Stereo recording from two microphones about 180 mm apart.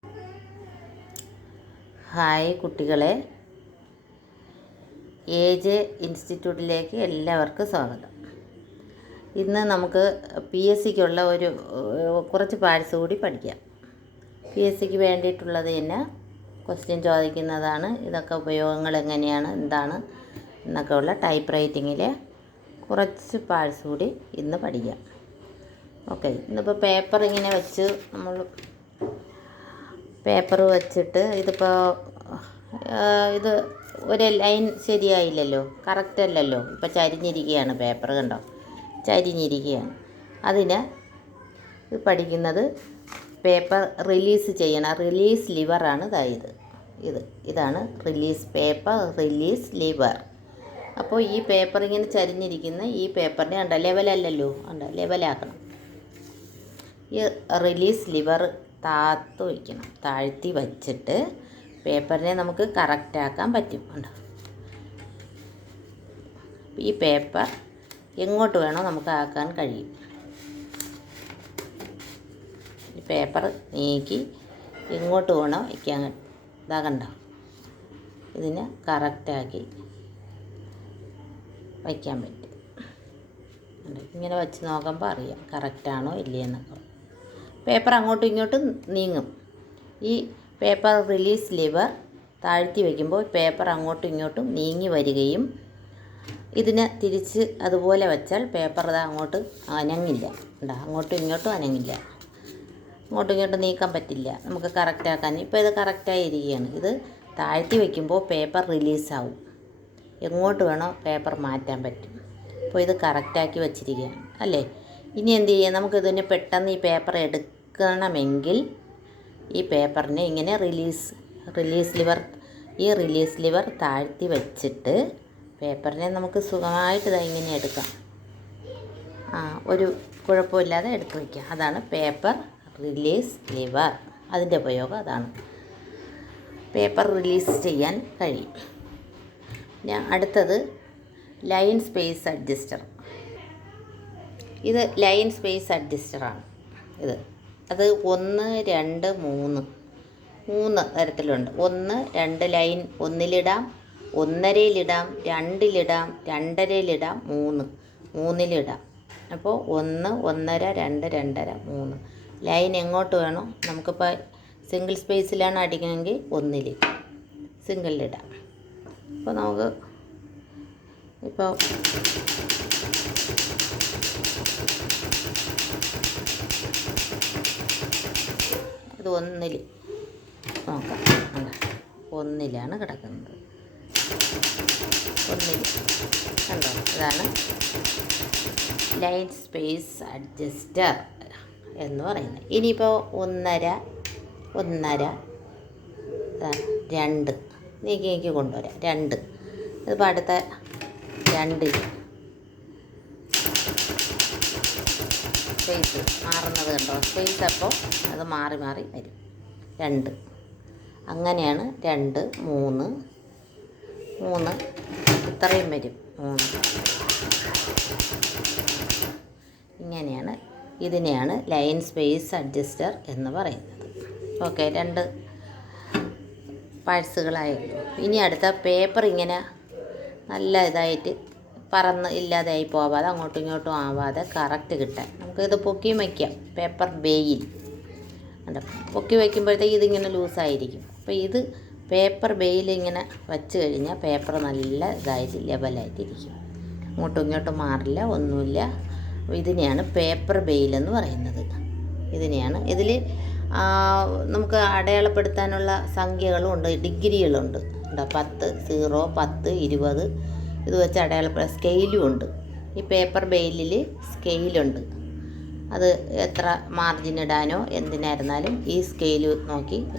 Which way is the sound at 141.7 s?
15° right (ahead or behind).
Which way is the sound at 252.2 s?
Centre (ahead or behind).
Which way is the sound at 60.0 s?
10° left (ahead or behind).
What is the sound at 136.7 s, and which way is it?
A woman's voice, centre (ahead or behind).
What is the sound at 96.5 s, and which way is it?
Speech, 5° left (ahead or behind).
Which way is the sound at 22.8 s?
15° left (ahead or behind).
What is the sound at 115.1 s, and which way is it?
A woman's voice, centre (ahead or behind).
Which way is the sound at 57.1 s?
15° left (ahead or behind).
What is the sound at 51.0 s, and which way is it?
A woman's voice, 10° left (ahead or behind).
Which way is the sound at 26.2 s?
15° left (ahead or behind).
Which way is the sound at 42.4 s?
15° right (ahead or behind).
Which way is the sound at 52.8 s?
15° left (ahead or behind).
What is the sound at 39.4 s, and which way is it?
A woman's voice, 10° left (ahead or behind).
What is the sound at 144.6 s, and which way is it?
A woman's voice, 5° left (ahead or behind).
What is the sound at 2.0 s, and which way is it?
A woman's voice, 15° left (ahead or behind).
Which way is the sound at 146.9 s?
5° left (ahead or behind).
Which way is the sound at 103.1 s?
Centre (ahead or behind).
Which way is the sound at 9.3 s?
10° left (ahead or behind).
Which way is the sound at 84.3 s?
Centre (ahead or behind).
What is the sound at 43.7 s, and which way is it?
A woman's voice, 10° left (ahead or behind).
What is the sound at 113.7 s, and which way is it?
A child's voice, 30° right (ahead or behind).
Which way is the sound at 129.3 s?
Centre (ahead or behind).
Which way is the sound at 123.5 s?
5° left (ahead or behind).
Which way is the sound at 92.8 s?
25° right (ahead or behind).